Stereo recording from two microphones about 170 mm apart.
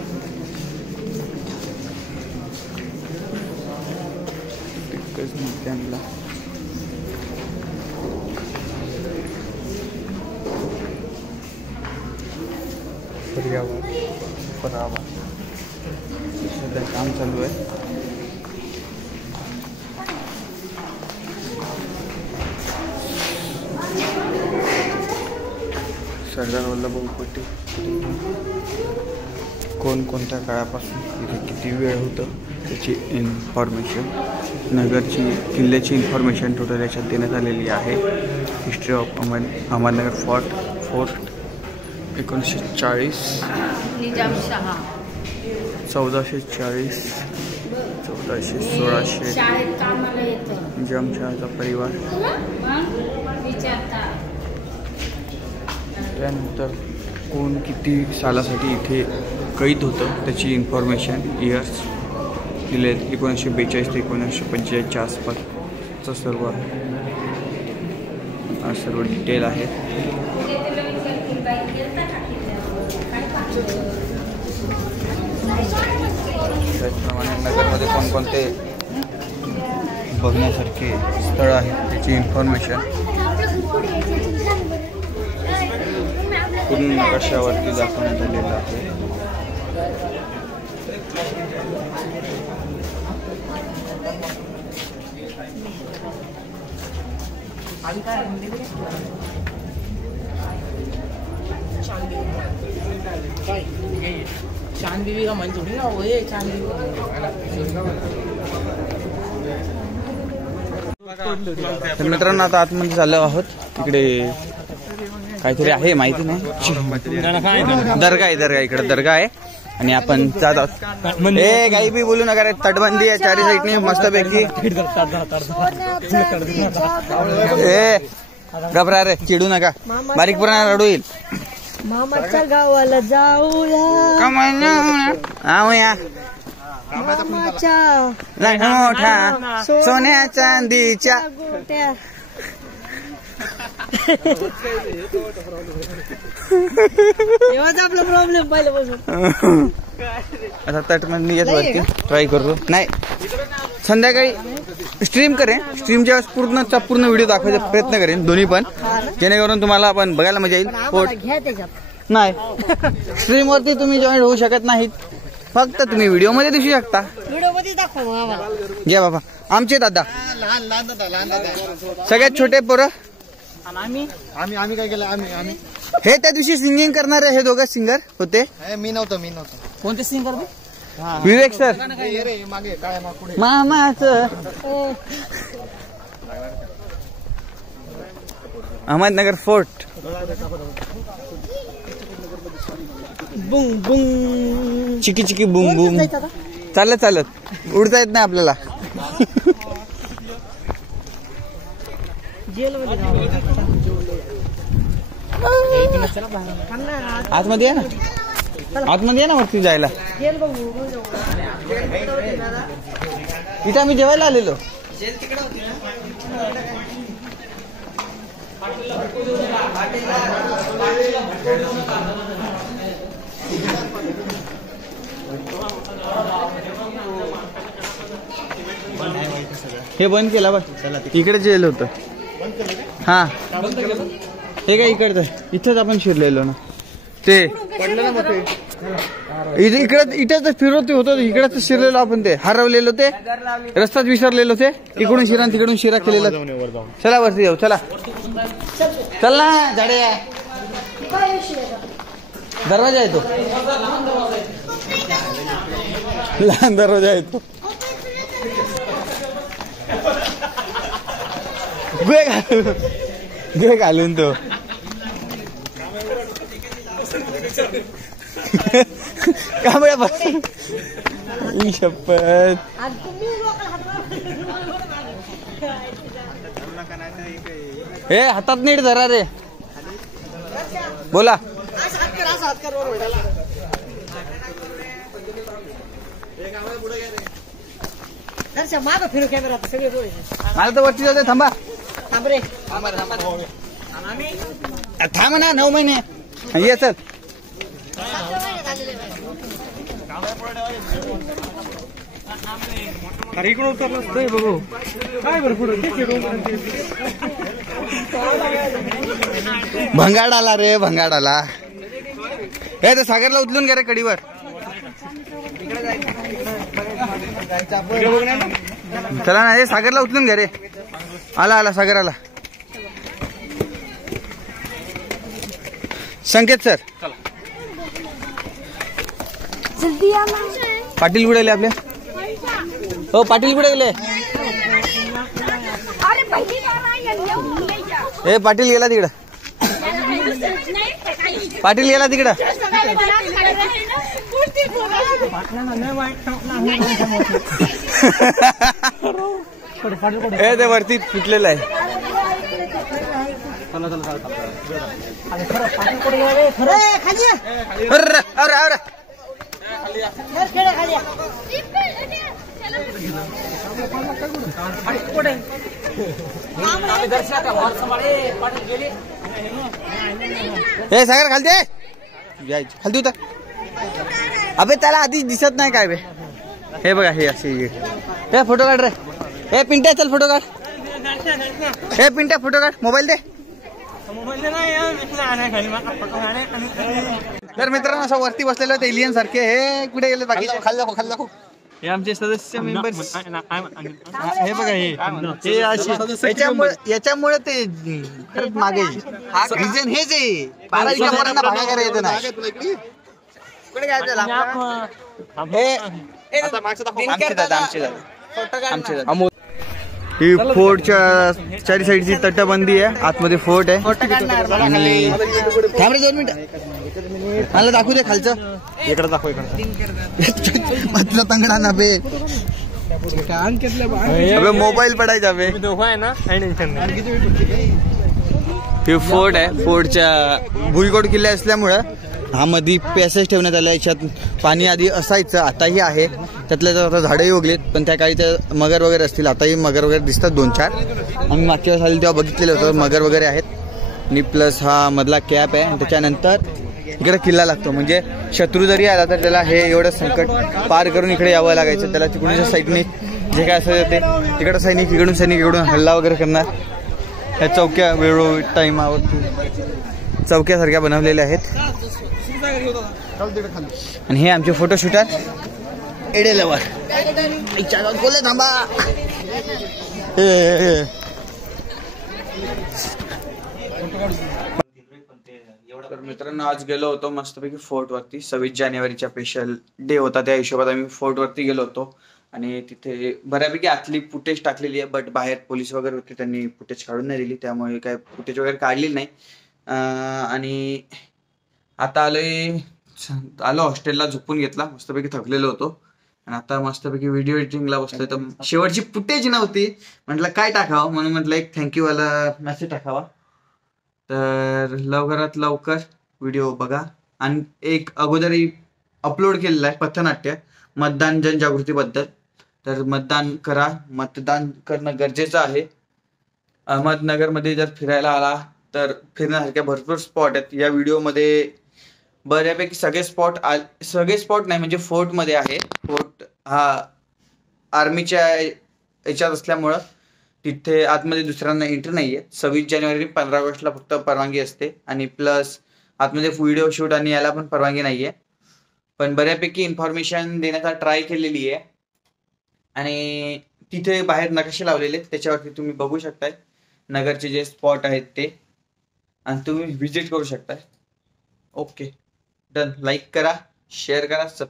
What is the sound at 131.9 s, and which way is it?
Speech, 55° left (ahead or behind).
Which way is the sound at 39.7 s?
20° right (ahead or behind).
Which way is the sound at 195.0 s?
40° right (ahead or behind).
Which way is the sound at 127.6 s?
10° right (ahead or behind).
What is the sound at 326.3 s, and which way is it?
Speech, 15° right (ahead or behind).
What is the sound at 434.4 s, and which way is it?
Speech, 30° right (ahead or behind).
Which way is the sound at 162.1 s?
5° left (ahead or behind).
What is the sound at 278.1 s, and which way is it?
A man's voice, 30° right (ahead or behind).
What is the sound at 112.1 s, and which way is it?
Speech, 20° right (ahead or behind).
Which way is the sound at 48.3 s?
15° right (ahead or behind).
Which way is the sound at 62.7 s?
5° right (ahead or behind).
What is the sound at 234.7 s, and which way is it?
Speech, 45° right (ahead or behind).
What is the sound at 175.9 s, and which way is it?
Speech, 15° right (ahead or behind).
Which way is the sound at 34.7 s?
10° right (ahead or behind).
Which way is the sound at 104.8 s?
30° right (ahead or behind).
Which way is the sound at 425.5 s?
25° left (ahead or behind).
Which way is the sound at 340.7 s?
75° right (ahead or behind).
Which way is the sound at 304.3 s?
10° left (ahead or behind).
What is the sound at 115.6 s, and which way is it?
A man's voice, 30° right (ahead or behind).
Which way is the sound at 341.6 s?
5° right (ahead or behind).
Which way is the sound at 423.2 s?
30° right (ahead or behind).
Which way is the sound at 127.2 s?
45° left (ahead or behind).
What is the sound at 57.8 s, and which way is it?
A man's voice, 10° right (ahead or behind).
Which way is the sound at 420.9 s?
20° right (ahead or behind).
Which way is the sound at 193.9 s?
90° left.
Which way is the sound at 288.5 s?
75° left (ahead or behind).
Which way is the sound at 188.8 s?
10° right (ahead or behind).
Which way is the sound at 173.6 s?
10° left (ahead or behind).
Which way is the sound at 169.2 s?
15° right (ahead or behind).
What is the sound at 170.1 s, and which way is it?
Speech, 70° right (ahead or behind).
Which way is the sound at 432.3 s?
45° right (ahead or behind).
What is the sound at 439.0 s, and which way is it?
Speech, 30° right (ahead or behind).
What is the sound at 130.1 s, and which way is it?
Speech, 10° right (ahead or behind).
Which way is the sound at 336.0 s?
25° right (ahead or behind).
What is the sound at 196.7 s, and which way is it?
Speech, 15° right (ahead or behind).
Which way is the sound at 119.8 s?
30° right (ahead or behind).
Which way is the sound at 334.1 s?
60° right (ahead or behind).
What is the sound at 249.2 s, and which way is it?
Speech, 5° right (ahead or behind).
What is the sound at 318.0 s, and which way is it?
A man's voice, 35° right (ahead or behind).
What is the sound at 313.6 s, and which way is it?
Speech, 25° right (ahead or behind).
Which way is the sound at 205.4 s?
30° right (ahead or behind).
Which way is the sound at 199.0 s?
40° right (ahead or behind).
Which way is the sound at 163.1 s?
20° right (ahead or behind).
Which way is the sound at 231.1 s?
25° right (ahead or behind).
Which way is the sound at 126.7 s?
35° left (ahead or behind).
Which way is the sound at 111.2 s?
20° left (ahead or behind).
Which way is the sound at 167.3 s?
40° right (ahead or behind).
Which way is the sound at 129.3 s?
25° right (ahead or behind).